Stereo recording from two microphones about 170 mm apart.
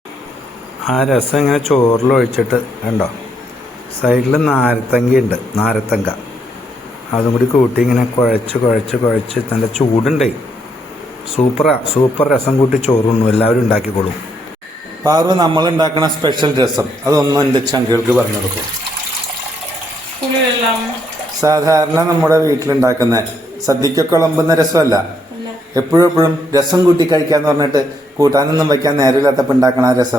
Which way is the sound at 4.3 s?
10° left (ahead or behind).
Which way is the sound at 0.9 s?
Centre (ahead or behind).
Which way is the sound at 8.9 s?
35° left (ahead or behind).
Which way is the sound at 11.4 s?
40° left (ahead or behind).